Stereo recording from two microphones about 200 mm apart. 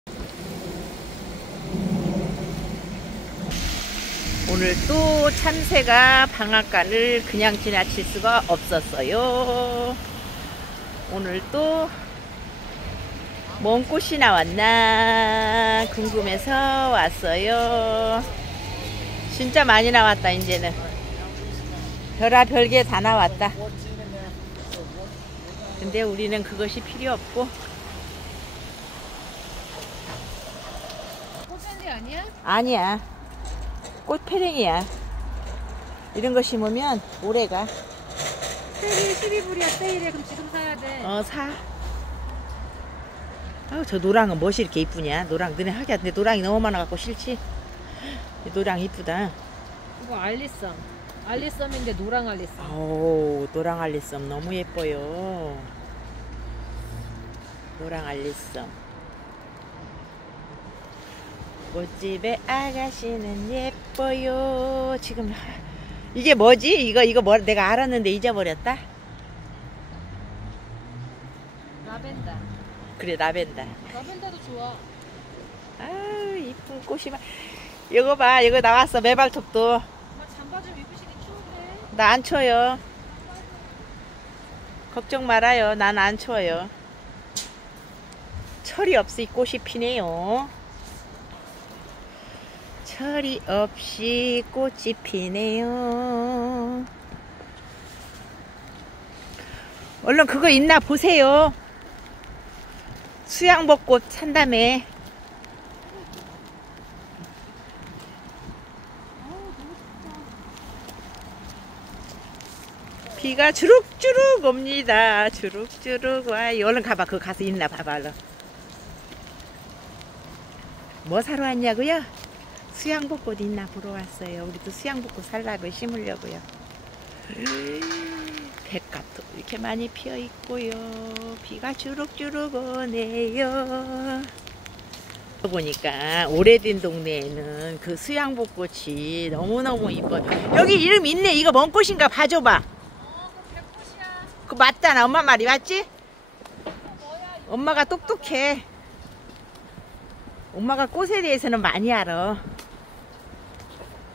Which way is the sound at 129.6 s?
Centre (ahead or behind).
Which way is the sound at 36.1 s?
10° left (ahead or behind).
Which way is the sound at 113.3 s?
Centre (ahead or behind).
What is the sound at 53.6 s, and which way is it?
Speech, centre (ahead or behind).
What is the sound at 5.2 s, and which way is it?
Speech, 10° left (ahead or behind).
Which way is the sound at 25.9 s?
5° left (ahead or behind).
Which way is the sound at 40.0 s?
40° right (ahead or behind).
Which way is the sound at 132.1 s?
Centre (ahead or behind).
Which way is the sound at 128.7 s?
5° left (ahead or behind).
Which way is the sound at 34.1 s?
10° left (ahead or behind).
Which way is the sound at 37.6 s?
60° left (ahead or behind).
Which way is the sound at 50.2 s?
25° right (ahead or behind).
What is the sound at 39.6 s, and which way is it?
Speech, 45° left (ahead or behind).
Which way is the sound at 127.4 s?
65° left (ahead or behind).